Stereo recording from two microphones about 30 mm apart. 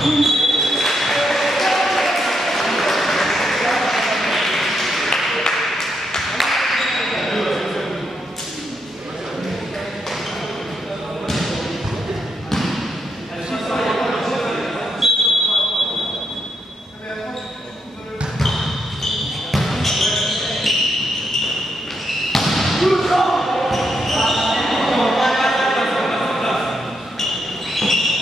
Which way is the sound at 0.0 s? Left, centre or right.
Centre.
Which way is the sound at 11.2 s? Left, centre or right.
Centre.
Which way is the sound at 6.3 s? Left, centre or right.
Centre.